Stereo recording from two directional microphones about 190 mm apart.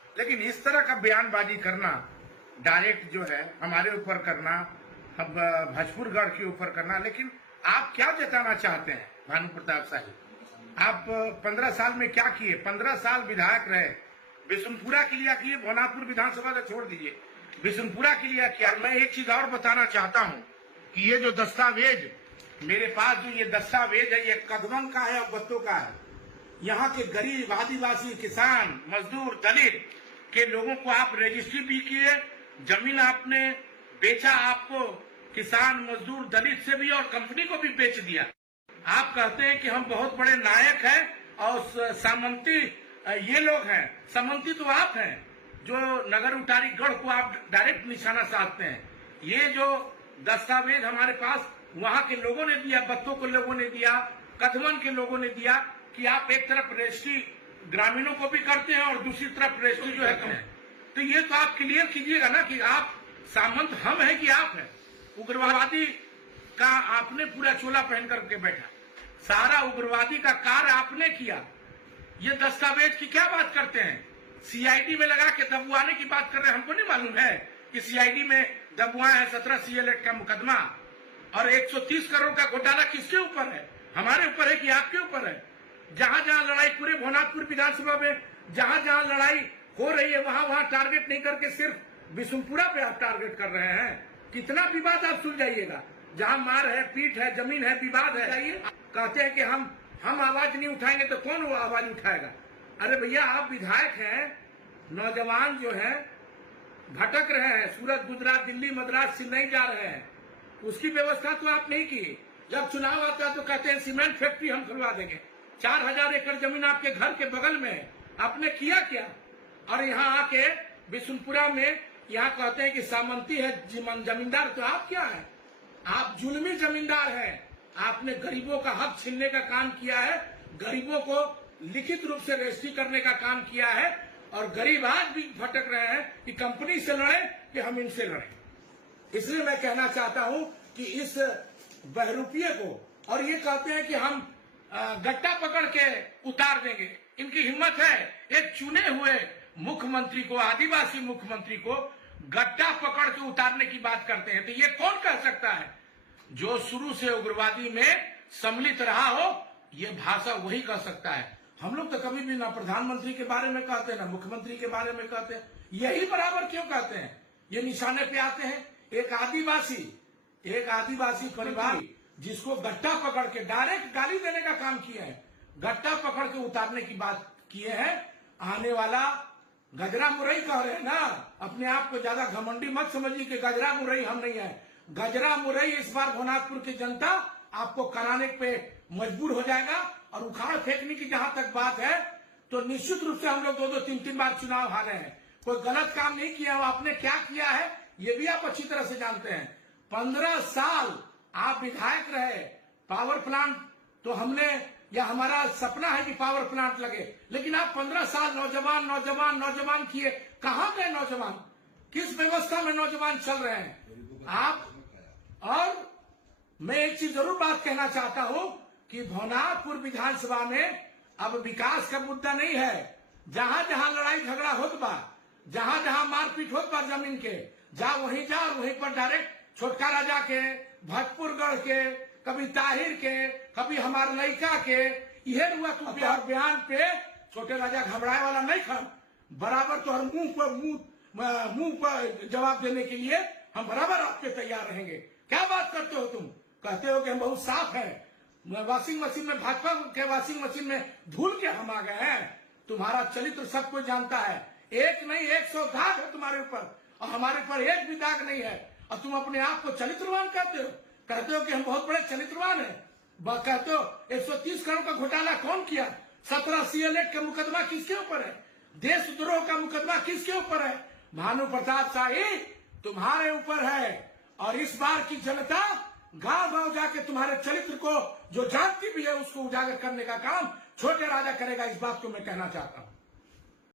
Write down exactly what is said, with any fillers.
लेकिन इस तरह का बयानबाजी करना डायरेक्ट जो है हमारे ऊपर करना, हम भोजपुरगढ़ के ऊपर करना, लेकिन आप क्या जताना चाहते हैं भानु प्रताप शाही? आप पंद्रह साल में क्या किए? पंद्रह साल विधायक रहे, बिशुनपुरा के लिए किए, भोनापुर विधानसभा को छोड़ दीजिए, बिशुनपुरा के लिए किया। मैं एक चीज और बताना चाहता हूँ कि ये जो दस्तावेज मेरे पास जो ये दस्तावेज है, ये कदमन का है और बत्तों का है। यहाँ के गरीब आदिवासी किसान मजदूर दलित के लोगों को आप रजिस्ट्री भी किए, जमीन आपने बेचा, आपको किसान मजदूर दलित से भी और कंपनी को भी बेच दिया। आप कहते हैं कि हम बहुत बड़े नायक हैं और सामंती ये लोग हैं, सामंती तो आप हैं जो नगर उटारी गढ़ को आप डायरेक्ट निशाना साधते हैं। ये जो दस्तावेज हमारे पास वहां के लोगों ने दिया, बत्तों के लोगों ने दिया, कदमन के लोगों ने दिया कि आप एक तरफ रजिस्ट्री ग्रामीणों को भी करते हैं और दूसरी तरफ रजिस्ट्री जो है, तो ये तो आप क्लियर कीजिएगा ना कि आप सामंत हम हैं कि आप हैं। उग्रवादी का आपने पूरा चोला पहन करके बैठा, सारा उग्रवादी का कार्य आपने किया। ये दस्तावेज की क्या बात करते हैं? सीआईडी में लगा के दबवाने की बात कर रहे हैं। हमको नहीं मालूम है कि सीआईडी में दबुआए है सत्रह सीएल एक्ट का मुकदमा और एक सौ तीस करोड़ का घोटाला किसके ऊपर है? हमारे ऊपर है कि आपके ऊपर है? जहां जहां लड़ाई पूरे भोनापुर विधानसभा में जहां जहां लड़ाई हो रही है वहां वहां टारगेट नहीं करके सिर्फ बिशुनपुरा पे आप टारगेट कर रहे हैं। कितना विवाद आप सुलझाइएगा? जहां मार है, पीट है, जमीन है, विवाद है, कहते हैं कि हम हम आवाज नहीं उठाएंगे तो कौन वो आवाज उठाएगा? अरे भैया आप विधायक हैं, नौजवान जो है भटक रहे हैं, सूरत, गुजरात, दिल्ली, मद्रास, चेन्नई जा रहे हैं, उसकी व्यवस्था तो आप नहीं की। जब चुनाव आता है तो कहते हैं सीमेंट फैक्ट्री हम खुलवा देंगे। चार हजार एकड़ जमीन आपके घर के बगल में है, आपने किया क्या? और यहाँ आके बिशुनपुरा में यहाँ कहते हैं कि सामंती है जमींदार, तो आप क्या है? आप जुल्मी जमींदार हैं। आपने गरीबों का हक छीनने का काम किया है, गरीबों को लिखित रूप से रजिस्ट्री करने का काम किया है और गरीब आज भी भटक रहे हैं कि कंपनी से लड़े कि हम इनसे लड़े। इसलिए मैं कहना चाहता हूं कि इस बहरूपिये को, और ये कहते हैं कि हम गट्टा पकड़ के उतार देंगे, इनकी हिम्मत है? एक चुने हुए मुख्यमंत्री को, आदिवासी मुख्यमंत्री को गट्टा पकड़ के उतारने की बात करते हैं, तो ये कौन कह सकता है? जो शुरू से उग्रवादी में सम्मिलित रहा हो, ये भाषा वही कह सकता है। हम लोग तो कभी भी ना प्रधानमंत्री के बारे में कहते हैं ना मुख्यमंत्री के बारे में कहते हैं, यही बराबर क्यों कहते हैं? ये निशाने पे आते हैं। एक आदिवासी एक आदिवासी परिवार जिसको गट्टा पकड़ के डायरेक्ट गाली देने का काम किया है, गट्टा पकड़ के उतारने की बात किए हैं। आने वाला गजरा मुरई कह रहे हैं ना, अपने आप को ज्यादा घमंडी मत समझिए कि गजरा मुरई हम नहीं है। गजरा मुरई इस बार भोनापुर की जनता आपको कराने पे मजबूर हो जाएगा। और उखाड़ फेंकने की जहां तक बात है तो निश्चित रूप से हम लोग दो दो तीन तीन बार चुनाव हारे हैं, कोई गलत काम नहीं किया। आपने क्या किया है ये भी आप अच्छी तरह से जानते हैं। पंद्रह साल आप विधायक रहे, पावर प्लांट तो हमने, या हमारा सपना है कि पावर प्लांट लगे, लेकिन आप पंद्रह साल नौजवान नौजवान नौजवान किए, कहां गए नौजवान? किस व्यवस्था में नौजवान चल रहे हैं आप? और मैं एक चीज जरूर बात कहना चाहता हूं कि भोनापुर विधानसभा में अब विकास का मुद्दा नहीं है। जहां जहां लड़ाई झगड़ा होत बा, जहां जहां मारपीट होत बा जमीन के, जा वहीं जा और वहीं पर डायरेक्ट छोटका राजा के, भोजपुरगढ़ के, कभी ताहिर के, कभी हमारे लड़का के, यह हुआ तू बिहार बयान पे छोटे राजा घबराए वाला नहीं खा, बराबर तो हर मुंह पर मुंह मुंह पर जवाब देने के लिए हम बराबर आपके तैयार रहेंगे। क्या बात करते हो तुम? कहते हो कि हम बहुत साफ हैं, वॉशिंग मशीन में, भाजपा के वॉशिंग मशीन में धूल के हम आ गए हैं। तुम्हारा चरित्र सब कोई जानता है, एक नहीं एक सौ दाग है तुम्हारे ऊपर और हमारे ऊपर एक भी दाग नहीं है। और तुम अपने आप को चरित्रवान कहते हो, कहते हो कि हम बहुत बड़े चरित्रवान हैं। कहते हो एक सौ तीस करोड़ का घोटाला कौन किया? सत्रह सीएल एक्ट का मुकदमा किसके ऊपर है? देशद्रोह का मुकदमा किसके ऊपर है? भानु प्रताप शाही तुम्हारे ऊपर है। और इस बार की जनता गांव गांव जाके तुम्हारे चरित्र को जो जानती भी है उसको उजागर करने का काम छोटे राजा करेगा, इस बात को मैं कहना चाहता हूं।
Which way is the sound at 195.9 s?
15° left (ahead or behind).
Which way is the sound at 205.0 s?
15° left (ahead or behind).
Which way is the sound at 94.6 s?
15° left (ahead or behind).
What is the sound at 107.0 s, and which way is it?
A man's voice, 15° left (ahead or behind).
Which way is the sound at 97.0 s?
15° left (ahead or behind).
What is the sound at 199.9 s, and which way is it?
A man's voice, 15° left (ahead or behind).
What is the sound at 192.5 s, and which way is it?
A man's voice, 10° left (ahead or behind).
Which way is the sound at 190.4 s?
10° left (ahead or behind).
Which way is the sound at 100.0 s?
20° left (ahead or behind).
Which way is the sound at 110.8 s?
15° left (ahead or behind).